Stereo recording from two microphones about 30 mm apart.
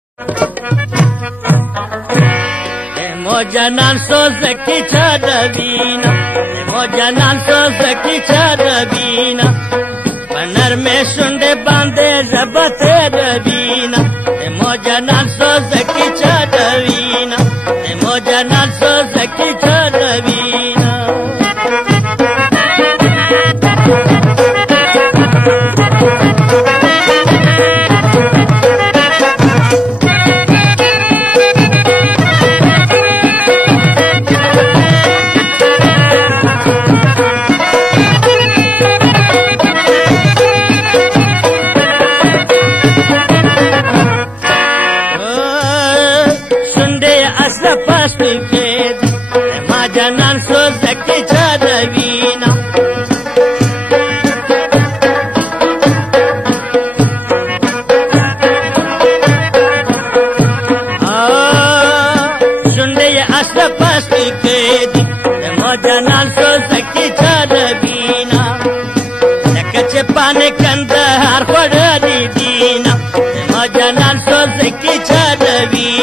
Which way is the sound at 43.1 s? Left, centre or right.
Right.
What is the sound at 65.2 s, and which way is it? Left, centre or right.
Music, right.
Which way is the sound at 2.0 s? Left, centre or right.
Right.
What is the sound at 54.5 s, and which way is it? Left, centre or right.
Music, right.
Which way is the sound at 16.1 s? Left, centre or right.
Right.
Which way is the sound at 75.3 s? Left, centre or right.
Centre.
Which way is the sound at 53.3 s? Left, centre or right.
Centre.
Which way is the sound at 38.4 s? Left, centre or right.
Right.